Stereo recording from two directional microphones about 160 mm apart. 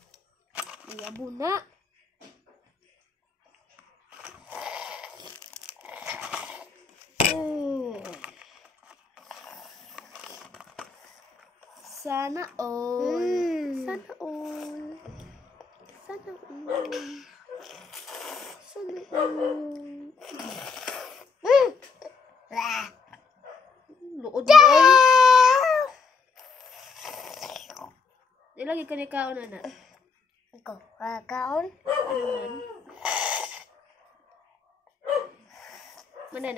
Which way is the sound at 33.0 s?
5° right (ahead or behind).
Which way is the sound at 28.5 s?
10° right (ahead or behind).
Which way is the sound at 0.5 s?
10° right (ahead or behind).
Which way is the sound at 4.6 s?
5° right (ahead or behind).